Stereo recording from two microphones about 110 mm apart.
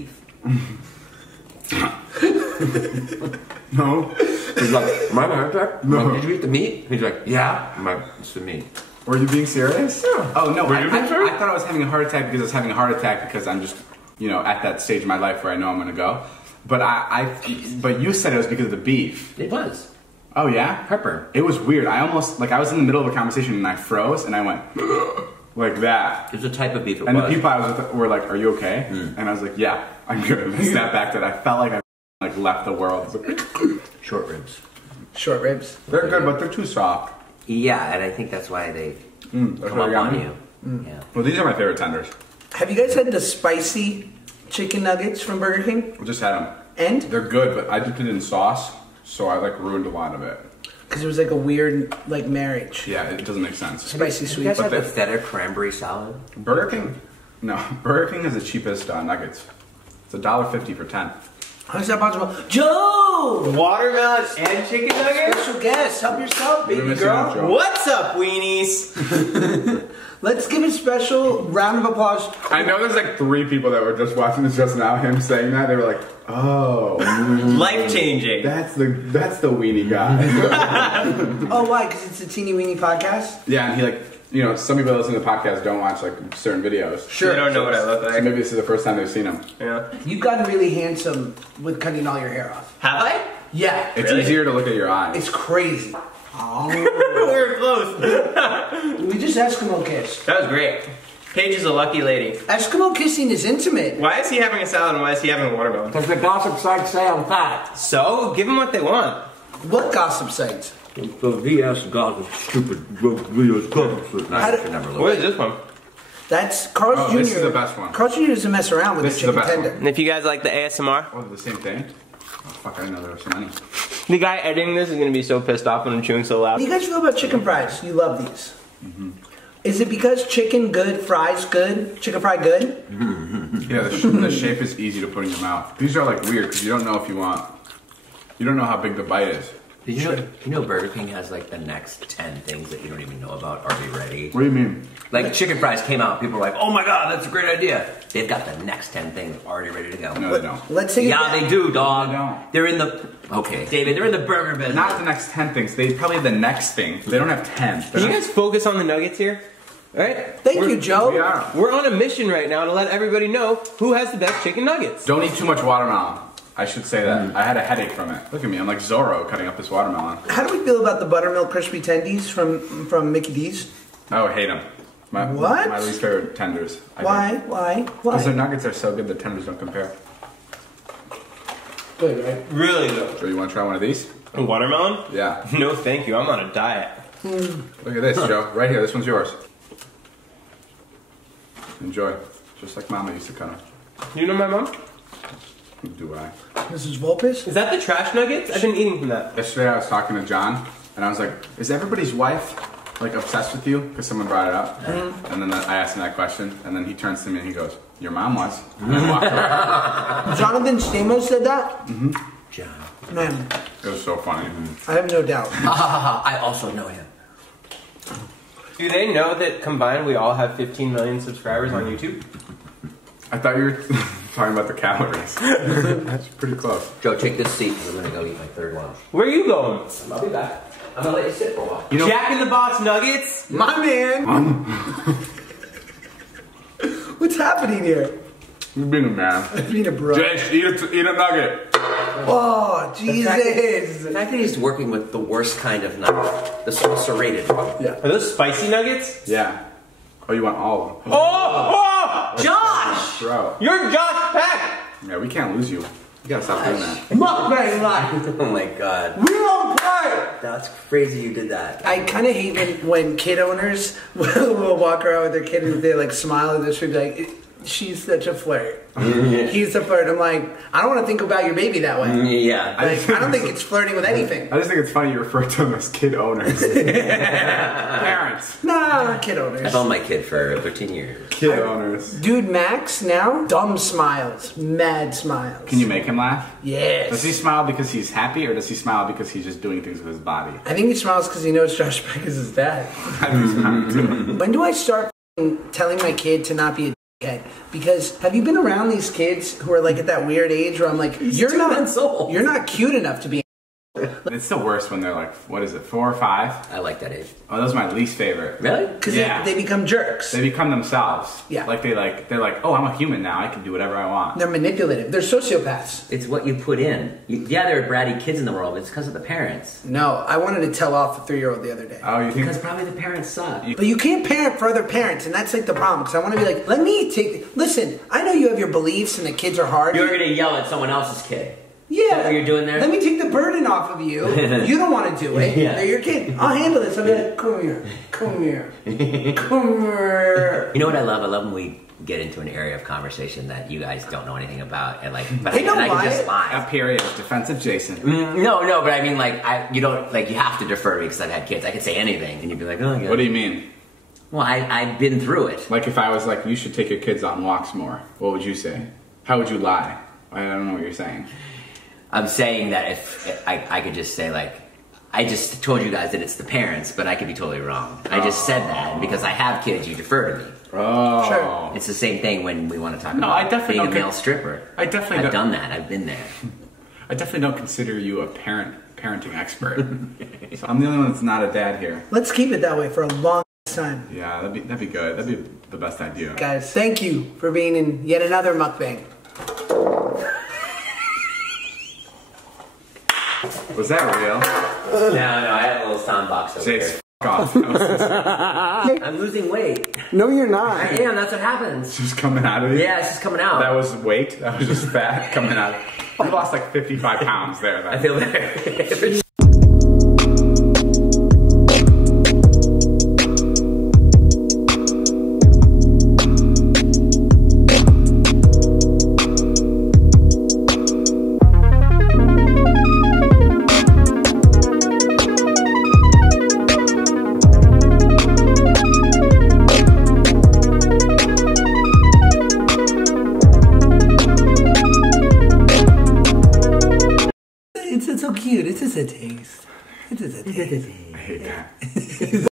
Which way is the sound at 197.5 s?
15° right (ahead or behind).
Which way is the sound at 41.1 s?
10° right (ahead or behind).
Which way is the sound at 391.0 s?
15° left (ahead or behind).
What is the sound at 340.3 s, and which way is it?
A man's voice, 10° left (ahead or behind).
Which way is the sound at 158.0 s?
20° right (ahead or behind).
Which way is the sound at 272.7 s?
10° right (ahead or behind).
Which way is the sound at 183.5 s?
10° right (ahead or behind).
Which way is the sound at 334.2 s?
15° left (ahead or behind).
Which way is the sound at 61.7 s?
Centre (ahead or behind).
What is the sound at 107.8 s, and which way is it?
Speech, 20° right (ahead or behind).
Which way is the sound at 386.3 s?
Centre (ahead or behind).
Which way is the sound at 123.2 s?
10° right (ahead or behind).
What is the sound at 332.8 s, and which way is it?
Speech, 5° right (ahead or behind).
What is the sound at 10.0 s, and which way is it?
Speech, centre (ahead or behind).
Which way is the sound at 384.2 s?
10° right (ahead or behind).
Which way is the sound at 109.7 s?
Centre (ahead or behind).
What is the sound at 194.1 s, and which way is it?
Speech, 25° right (ahead or behind).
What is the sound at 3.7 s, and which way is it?
A man's voice, 10° right (ahead or behind).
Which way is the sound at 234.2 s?
15° right (ahead or behind).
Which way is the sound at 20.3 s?
5° right (ahead or behind).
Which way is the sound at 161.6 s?
20° right (ahead or behind).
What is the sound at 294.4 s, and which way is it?
Speech, centre (ahead or behind).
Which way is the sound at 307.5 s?
10° right (ahead or behind).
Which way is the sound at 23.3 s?
10° right (ahead or behind).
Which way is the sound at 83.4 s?
10° right (ahead or behind).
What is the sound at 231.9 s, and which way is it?
A man's voice, 10° left (ahead or behind).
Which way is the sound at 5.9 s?
15° left (ahead or behind).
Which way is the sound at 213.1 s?
5° left (ahead or behind).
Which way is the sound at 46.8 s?
Centre (ahead or behind).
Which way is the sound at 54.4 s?
10° left (ahead or behind).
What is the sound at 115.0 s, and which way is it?
Speech, 15° right (ahead or behind).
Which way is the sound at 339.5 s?
Centre (ahead or behind).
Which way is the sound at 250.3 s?
5° right (ahead or behind).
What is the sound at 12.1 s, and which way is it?
A man's voice, 10° right (ahead or behind).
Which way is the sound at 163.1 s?
20° right (ahead or behind).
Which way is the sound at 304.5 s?
10° right (ahead or behind).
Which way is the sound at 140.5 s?
15° left (ahead or behind).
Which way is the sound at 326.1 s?
Centre (ahead or behind).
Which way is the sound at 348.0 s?
10° left (ahead or behind).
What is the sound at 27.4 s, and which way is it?
Speech, 10° right (ahead or behind).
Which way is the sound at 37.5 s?
15° left (ahead or behind).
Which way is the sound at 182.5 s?
5° left (ahead or behind).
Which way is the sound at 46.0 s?
10° right (ahead or behind).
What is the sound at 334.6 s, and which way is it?
Speech, 5° right (ahead or behind).